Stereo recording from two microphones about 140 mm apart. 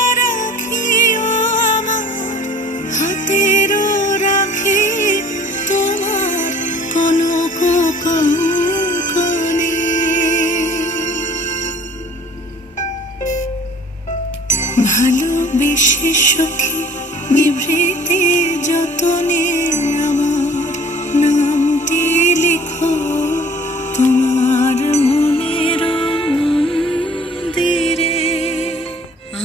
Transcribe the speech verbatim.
ভালোবেসে সখী বিবৃতি যতনে আমার নামটি লিখো তোমার মনের মন্দিরে।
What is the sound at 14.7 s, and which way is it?
Music, 60° left (ahead or behind).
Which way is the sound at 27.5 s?
40° left (ahead or behind).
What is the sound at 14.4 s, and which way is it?
Music, 60° left (ahead or behind).